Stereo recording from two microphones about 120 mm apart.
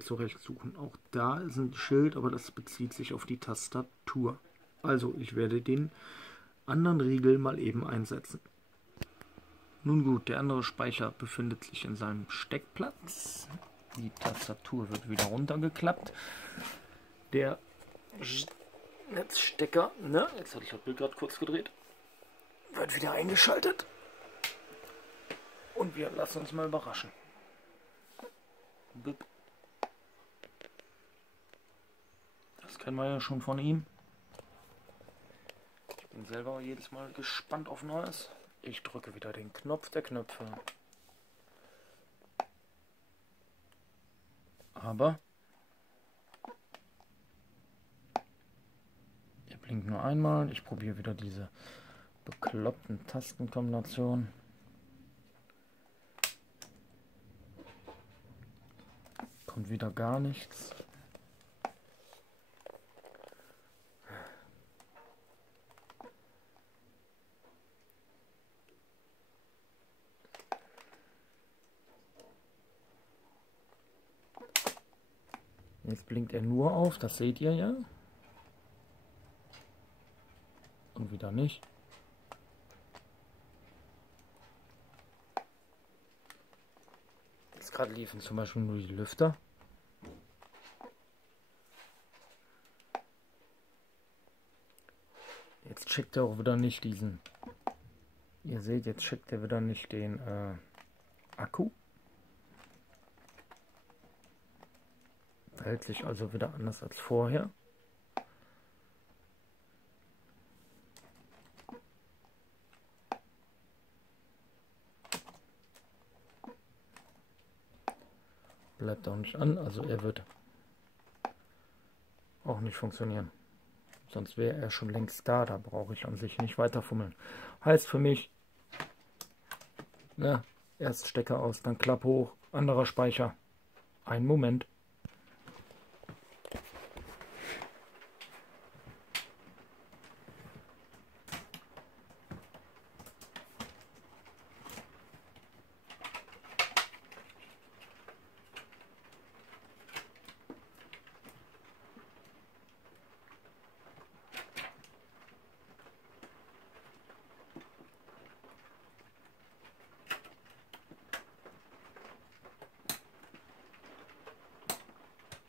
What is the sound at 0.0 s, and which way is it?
Speech, 10° right (ahead or behind).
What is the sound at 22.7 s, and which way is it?
Speech, 25° left (ahead or behind).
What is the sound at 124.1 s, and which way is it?
Speech, 50° left (ahead or behind).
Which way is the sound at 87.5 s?
25° left (ahead or behind).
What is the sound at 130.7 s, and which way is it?
Speech, 25° left (ahead or behind).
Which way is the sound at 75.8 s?
20° left (ahead or behind).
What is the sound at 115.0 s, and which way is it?
Typing, 5° right (ahead or behind).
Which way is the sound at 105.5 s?
20° left (ahead or behind).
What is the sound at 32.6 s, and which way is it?
Speech, 5° left (ahead or behind).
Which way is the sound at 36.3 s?
Centre (ahead or behind).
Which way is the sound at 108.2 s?
10° right (ahead or behind).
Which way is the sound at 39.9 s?
10° left (ahead or behind).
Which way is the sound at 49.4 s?
5° left (ahead or behind).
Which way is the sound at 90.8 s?
10° left (ahead or behind).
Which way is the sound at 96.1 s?
40° left (ahead or behind).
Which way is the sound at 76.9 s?
40° left (ahead or behind).